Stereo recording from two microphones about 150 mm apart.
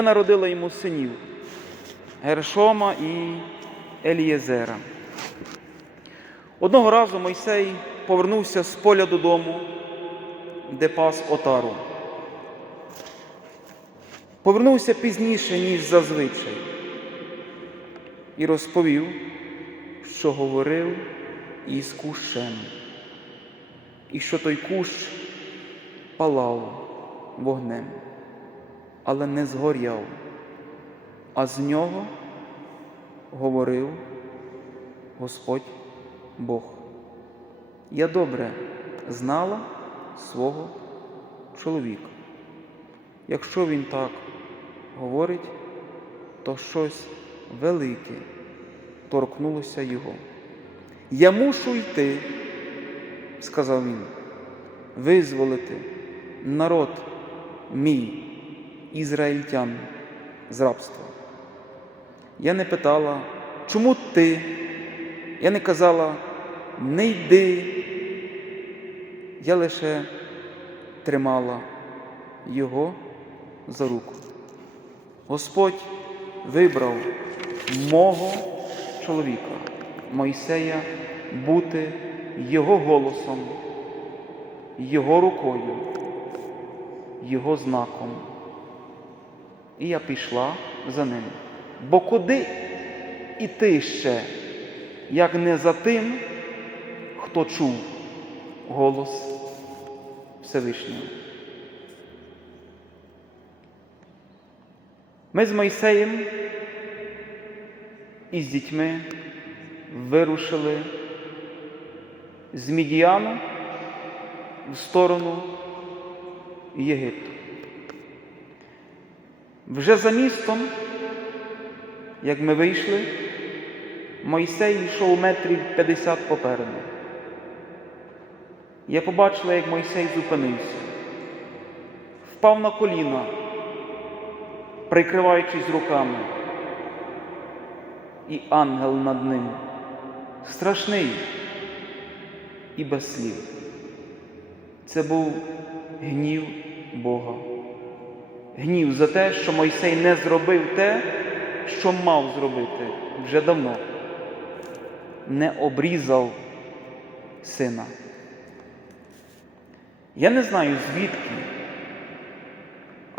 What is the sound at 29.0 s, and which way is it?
Speech, 15° right (ahead or behind).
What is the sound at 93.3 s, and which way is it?
A man's voice, 10° right (ahead or behind).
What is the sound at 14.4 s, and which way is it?
A man's voice, 15° right (ahead or behind).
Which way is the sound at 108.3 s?
10° right (ahead or behind).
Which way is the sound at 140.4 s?
10° right (ahead or behind).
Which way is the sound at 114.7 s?
10° right (ahead or behind).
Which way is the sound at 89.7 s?
10° right (ahead or behind).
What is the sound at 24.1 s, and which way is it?
Speech, 15° right (ahead or behind).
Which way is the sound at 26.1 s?
15° right (ahead or behind).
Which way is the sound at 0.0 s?
10° right (ahead or behind).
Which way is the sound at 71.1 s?
20° right (ahead or behind).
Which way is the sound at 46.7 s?
15° right (ahead or behind).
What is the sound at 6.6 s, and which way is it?
A man's voice, 10° right (ahead or behind).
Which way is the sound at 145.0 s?
10° right (ahead or behind).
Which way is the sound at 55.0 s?
15° right (ahead or behind).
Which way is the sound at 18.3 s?
15° right (ahead or behind).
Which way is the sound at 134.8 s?
15° right (ahead or behind).